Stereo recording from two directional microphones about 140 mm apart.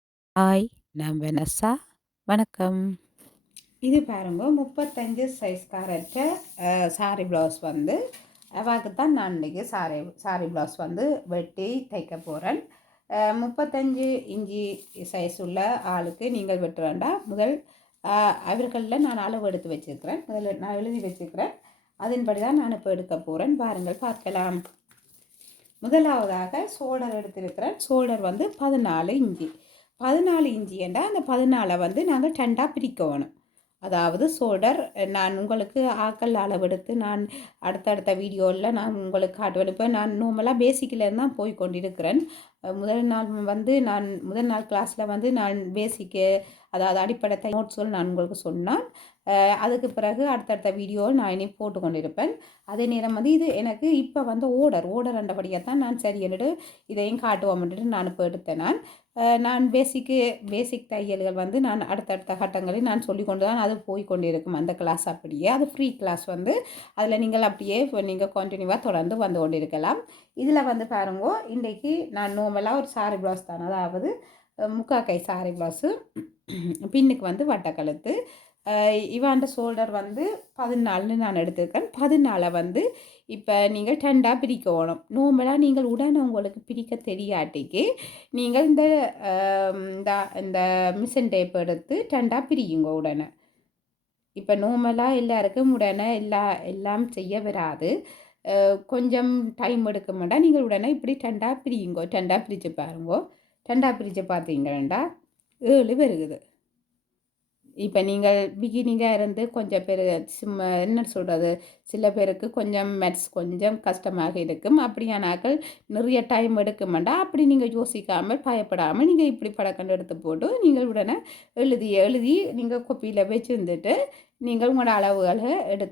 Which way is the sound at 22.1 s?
40° left (ahead or behind).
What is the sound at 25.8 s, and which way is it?
Speech, 50° left (ahead or behind).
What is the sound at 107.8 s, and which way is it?
Speech, 45° left (ahead or behind).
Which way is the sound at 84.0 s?
40° left (ahead or behind).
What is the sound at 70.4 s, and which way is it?
A woman's voice, 25° left (ahead or behind).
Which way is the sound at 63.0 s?
35° left (ahead or behind).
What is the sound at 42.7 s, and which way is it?
Speech, 40° left (ahead or behind).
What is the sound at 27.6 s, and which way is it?
Speech, 40° left (ahead or behind).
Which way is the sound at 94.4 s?
35° left (ahead or behind).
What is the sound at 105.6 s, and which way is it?
A woman's voice, 45° left (ahead or behind).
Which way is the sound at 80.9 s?
40° left (ahead or behind).